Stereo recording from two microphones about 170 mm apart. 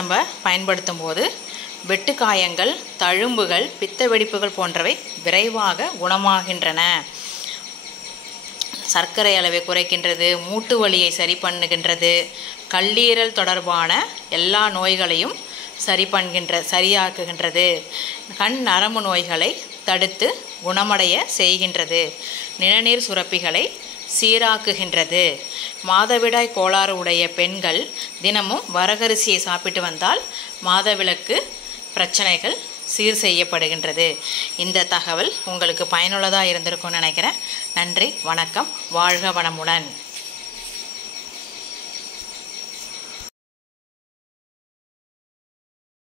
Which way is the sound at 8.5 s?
Centre (ahead or behind).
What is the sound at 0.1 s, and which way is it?
A woman's voice, centre (ahead or behind).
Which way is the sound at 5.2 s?
25° left (ahead or behind).